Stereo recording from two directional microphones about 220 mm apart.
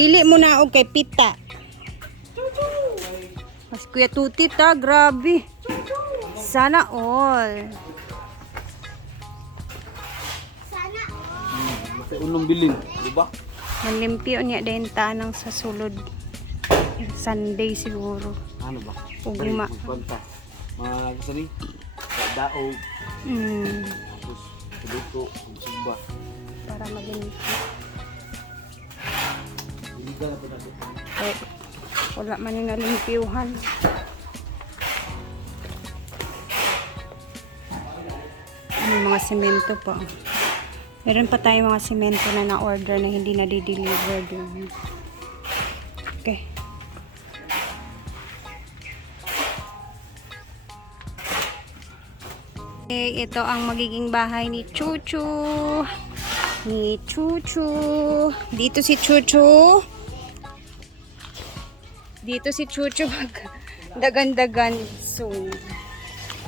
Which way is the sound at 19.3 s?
5° right (ahead or behind).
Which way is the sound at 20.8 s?
35° left (ahead or behind).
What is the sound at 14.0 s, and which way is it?
Speech, 5° right (ahead or behind).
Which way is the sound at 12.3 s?
25° left (ahead or behind).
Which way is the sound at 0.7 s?
30° right (ahead or behind).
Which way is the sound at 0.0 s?
20° right (ahead or behind).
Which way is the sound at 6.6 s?
15° right (ahead or behind).